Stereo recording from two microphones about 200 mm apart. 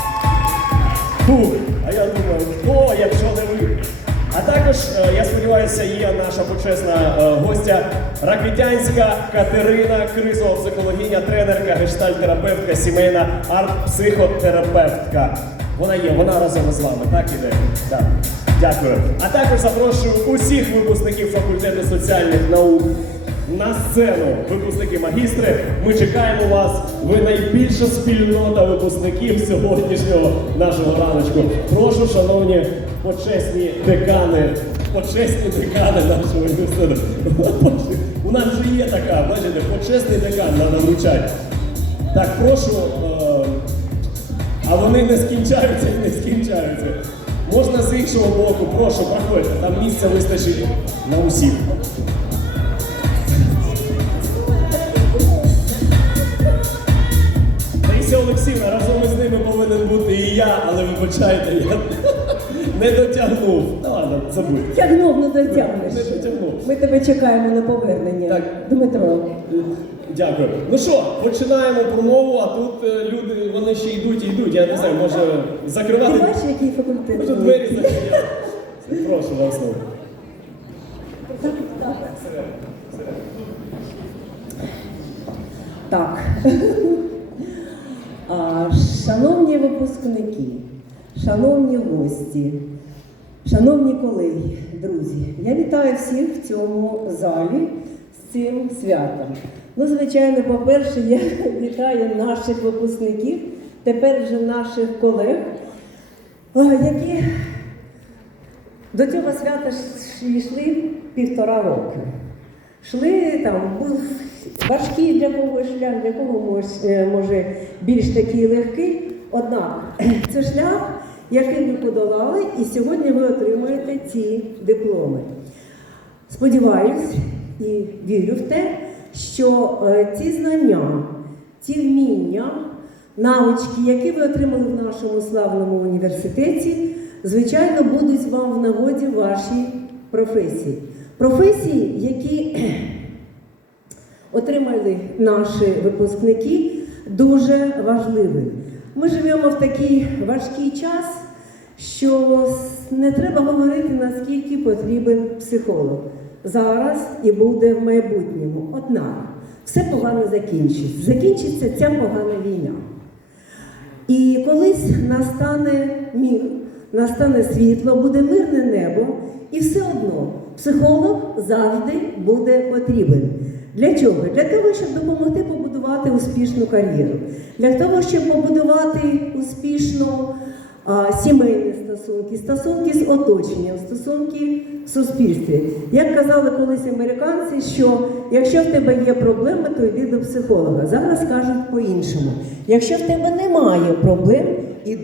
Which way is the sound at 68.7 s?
60° right (ahead or behind).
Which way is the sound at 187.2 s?
60° right (ahead or behind).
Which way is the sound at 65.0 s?
60° right (ahead or behind).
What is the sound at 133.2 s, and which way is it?
A woman's voice, 60° right (ahead or behind).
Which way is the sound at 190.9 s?
60° right (ahead or behind).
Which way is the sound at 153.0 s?
60° right (ahead or behind).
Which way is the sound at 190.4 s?
70° right (ahead or behind).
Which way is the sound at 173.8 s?
60° right (ahead or behind).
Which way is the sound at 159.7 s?
65° right (ahead or behind).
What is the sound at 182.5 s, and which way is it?
A woman's voice, 60° right (ahead or behind).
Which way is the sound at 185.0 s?
60° right (ahead or behind).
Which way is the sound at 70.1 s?
60° right (ahead or behind).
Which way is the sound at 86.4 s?
60° right (ahead or behind).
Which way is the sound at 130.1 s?
60° right (ahead or behind).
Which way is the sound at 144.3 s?
60° right (ahead or behind).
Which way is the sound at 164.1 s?
60° right (ahead or behind).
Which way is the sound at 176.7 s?
60° right (ahead or behind).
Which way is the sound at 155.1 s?
60° right (ahead or behind).